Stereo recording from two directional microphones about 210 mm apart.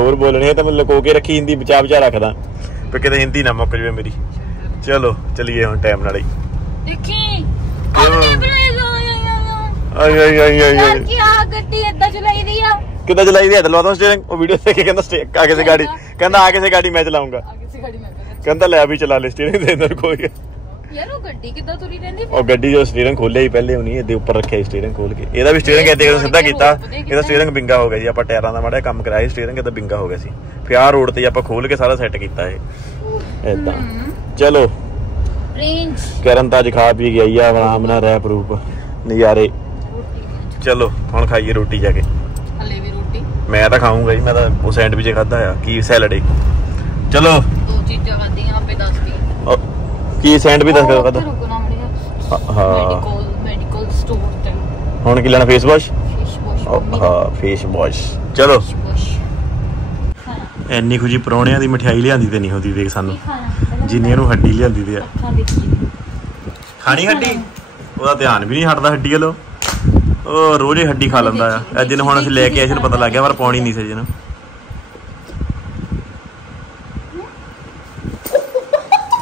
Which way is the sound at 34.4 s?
40° right (ahead or behind).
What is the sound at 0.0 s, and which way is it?
A man's voice, 40° right (ahead or behind).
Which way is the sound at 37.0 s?
5° right (ahead or behind).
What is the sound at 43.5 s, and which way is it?
A man's voice, centre (ahead or behind).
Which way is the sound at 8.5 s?
55° left (ahead or behind).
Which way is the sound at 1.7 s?
35° right (ahead or behind).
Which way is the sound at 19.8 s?
Centre (ahead or behind).